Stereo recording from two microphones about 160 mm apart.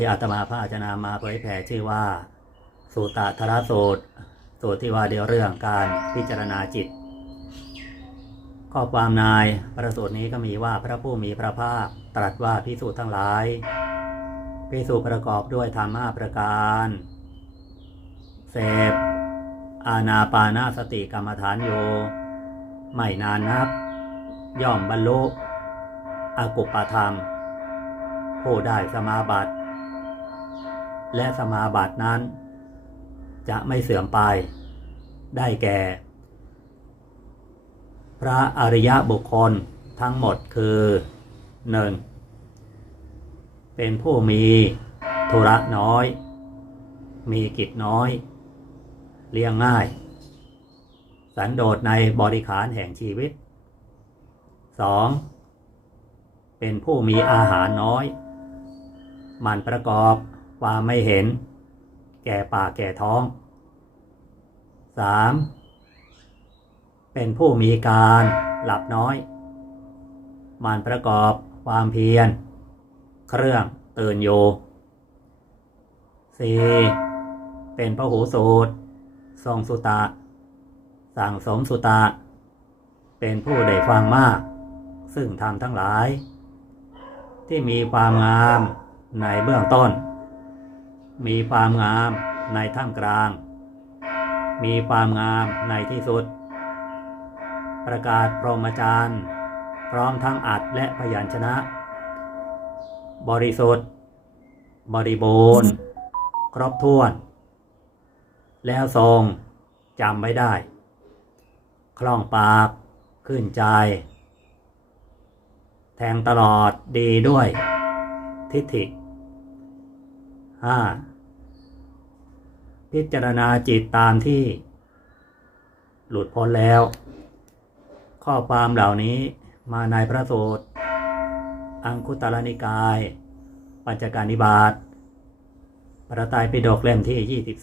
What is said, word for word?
อาตมาพระอาจารย์มาเผยแผ่ชื่อว่าสุตตรสูตรสูตรที่ว่าเดียวเรื่องการพิจารณาจิตข้อความในพระสูตรนี้ก็มีว่าพระผู้มีพระภาคตรัสว่าภิกษุทั้งหลายภิกษุประกอบด้วยธรรมห้าประการเสพอานาปานสติกรรมฐานอยู่ไม่นานนักย่อมบรรลุอกุปปธรรมผู้ได้สมาบัติและสมาบัตินั้นจะไม่เสื่อมไปได้แก่พระอริยบุคคลทั้งหมดคือหนึ่งเป็นผู้มีธุระน้อยมีกิจน้อยเลี้ยงง่ายสันโดษในบริขารแห่งชีวิตสองเป็นผู้มีอาหารน้อยมันประกอบความไม่เห็นแก่ปากแก่ท้องสามเป็นผู้มีการหลับน้อยมันประกอบความเพียรเครื่องตื่นอยู่สี่เป็นพหูสูตรทรงสุตะสั่งสมสุตะเป็นผู้ได้ฟังมากซึ่งธรรมทั้งหลายที่มีความงามในเบื้องต้นมีความงามในท่ามกลางมีความงามในที่สุดประกาศพรหมจรรย์พร้อมทั้งอัตและพยัญชนะบริสุทธิ์บริบูรณ์ครบถ้วนแล้วทรงจำไว้ได้คล่องปากขึ้นใจแทงตลอดดีด้วยทิฏฐิห้าพิจารณาจิตตามที่หลุดพ้นแล้วข้อความเหล่านี้มาในพระสูตรอังคุตรนิกายปัญจการนิบาตพระไตรปิฎกเล่มที่ยี่สิบ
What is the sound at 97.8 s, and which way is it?
Speech, 15° left (ahead or behind).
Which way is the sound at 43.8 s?
15° left (ahead or behind).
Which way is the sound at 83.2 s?
15° left (ahead or behind).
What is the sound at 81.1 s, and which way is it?
Speech, 15° left (ahead or behind).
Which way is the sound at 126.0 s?
15° left (ahead or behind).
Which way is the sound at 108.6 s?
15° left (ahead or behind).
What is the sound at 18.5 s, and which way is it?
Speech, 15° left (ahead or behind).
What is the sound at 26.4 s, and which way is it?
Speech, 15° left (ahead or behind).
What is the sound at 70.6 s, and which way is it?
Speech, 15° left (ahead or behind).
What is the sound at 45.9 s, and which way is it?
Speech, 15° left (ahead or behind).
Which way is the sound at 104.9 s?
15° left (ahead or behind).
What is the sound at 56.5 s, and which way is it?
Speech, 15° left (ahead or behind).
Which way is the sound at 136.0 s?
15° left (ahead or behind).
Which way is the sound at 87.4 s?
15° left (ahead or behind).